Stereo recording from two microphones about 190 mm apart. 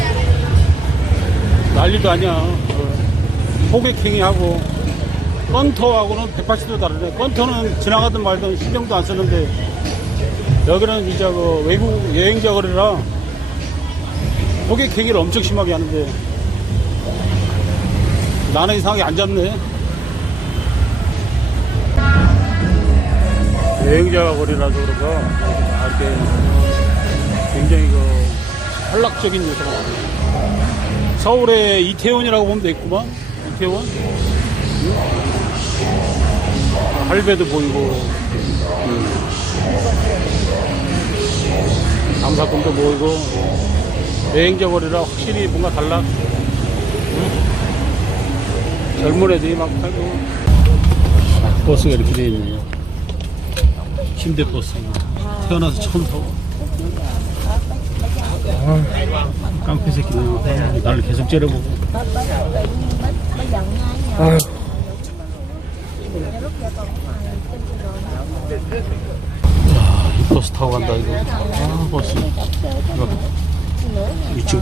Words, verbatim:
난리도 아니야. 어, 호객행위하고 건터하고는 백팔십 도 다르네. 건터는 지나가든 말든 신경도 안 쓰는데 여기는 이제 그 외국 여행자 거리라 호객행위를 엄청 심하게 하는데 나는 이상하게 안 잡네. 여행자 거리라서 그런가 이렇게 굉장히 그 한락적인 요소가 많아요. 서울의 이태원이라고 보면 되겠구만. 이태원. 응? 할배도 보이고, 응. 남사꾼도 보이고, 여행자 거리라 확실히 뭔가 달라. 응? 젊은 애들이 막 살고. 버스가 이렇게 되어 있네요. 침대 버스. 태어나서 처음 타고. 아, 깡패 새끼들 나를 계속 째려보고. 아휴. 야, 이 버스 타고 간다 이거. 아, 버스 이거. 이 층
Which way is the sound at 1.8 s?
5° right (ahead or behind).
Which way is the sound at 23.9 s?
10° right (ahead or behind).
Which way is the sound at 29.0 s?
25° right (ahead or behind).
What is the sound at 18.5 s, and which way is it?
A man's voice, 15° right (ahead or behind).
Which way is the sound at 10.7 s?
15° right (ahead or behind).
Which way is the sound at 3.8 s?
15° right (ahead or behind).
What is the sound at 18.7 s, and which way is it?
Speech, 15° right (ahead or behind).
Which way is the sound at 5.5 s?
25° right (ahead or behind).